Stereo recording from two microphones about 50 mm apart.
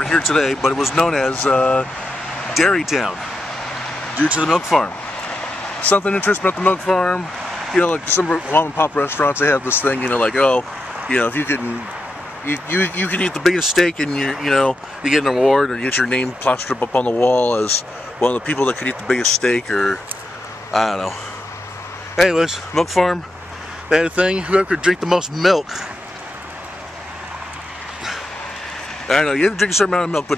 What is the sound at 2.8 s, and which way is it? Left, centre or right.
Speech, centre.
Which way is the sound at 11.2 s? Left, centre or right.
Left.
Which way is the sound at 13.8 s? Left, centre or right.
Centre.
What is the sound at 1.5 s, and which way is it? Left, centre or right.
Speech, left.